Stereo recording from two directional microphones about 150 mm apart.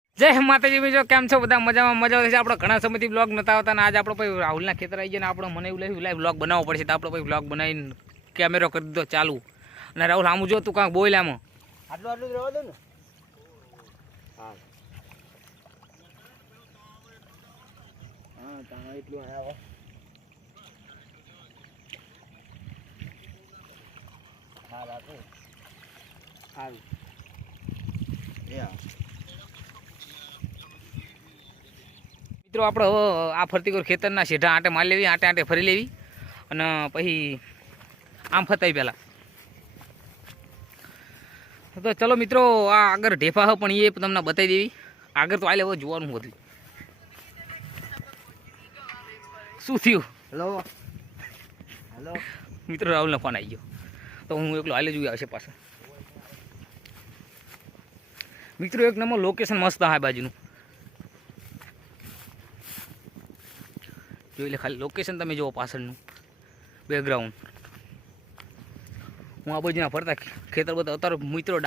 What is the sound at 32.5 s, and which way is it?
Speech, 15° left (ahead or behind).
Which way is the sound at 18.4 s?
55° right (ahead or behind).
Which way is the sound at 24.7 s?
35° right (ahead or behind).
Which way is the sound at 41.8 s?
10° left (ahead or behind).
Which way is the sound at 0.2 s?
5° right (ahead or behind).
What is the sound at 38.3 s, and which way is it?
Speech, 10° right (ahead or behind).